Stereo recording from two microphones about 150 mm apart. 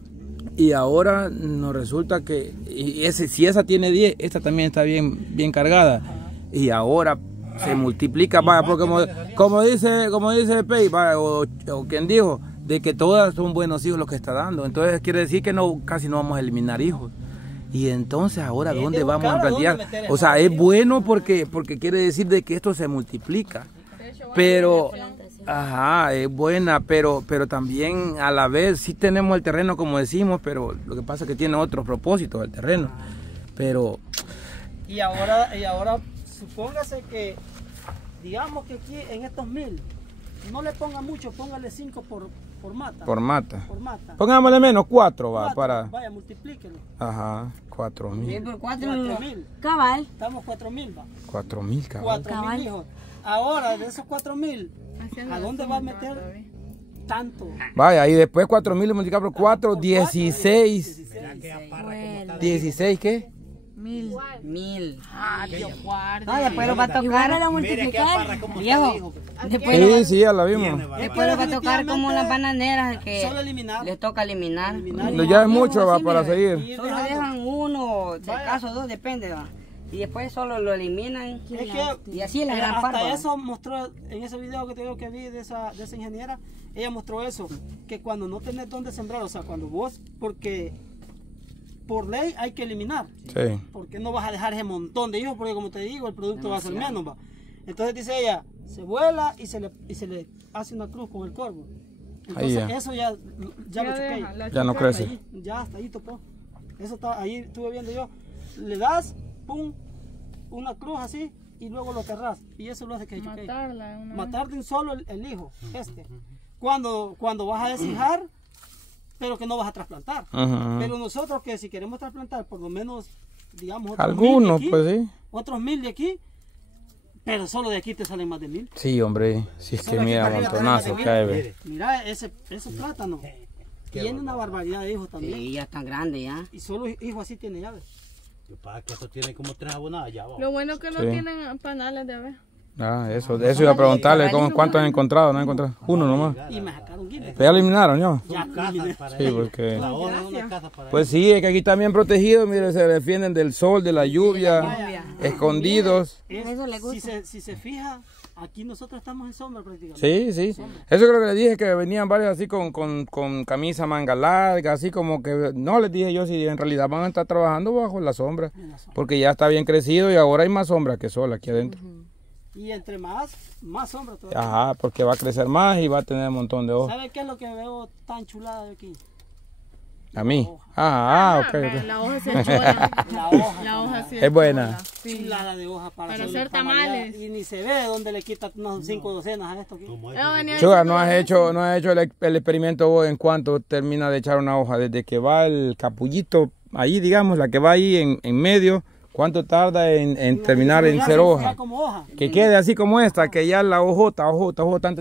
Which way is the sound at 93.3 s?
Centre (ahead or behind).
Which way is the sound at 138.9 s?
15° right (ahead or behind).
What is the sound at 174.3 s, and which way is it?
Speech, 20° right (ahead or behind).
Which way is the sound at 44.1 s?
25° right (ahead or behind).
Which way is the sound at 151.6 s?
20° right (ahead or behind).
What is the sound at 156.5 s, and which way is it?
Speech, 25° left (ahead or behind).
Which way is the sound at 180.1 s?
Centre (ahead or behind).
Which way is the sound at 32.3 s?
25° right (ahead or behind).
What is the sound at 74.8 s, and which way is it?
A man's voice, 15° right (ahead or behind).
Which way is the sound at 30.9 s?
25° right (ahead or behind).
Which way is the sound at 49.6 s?
20° left (ahead or behind).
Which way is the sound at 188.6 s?
20° right (ahead or behind).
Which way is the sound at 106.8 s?
Centre (ahead or behind).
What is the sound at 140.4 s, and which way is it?
Speech, 75° left (ahead or behind).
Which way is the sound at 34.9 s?
10° right (ahead or behind).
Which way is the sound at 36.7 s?
20° right (ahead or behind).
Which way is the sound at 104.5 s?
15° right (ahead or behind).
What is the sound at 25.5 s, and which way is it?
Speech, 5° left (ahead or behind).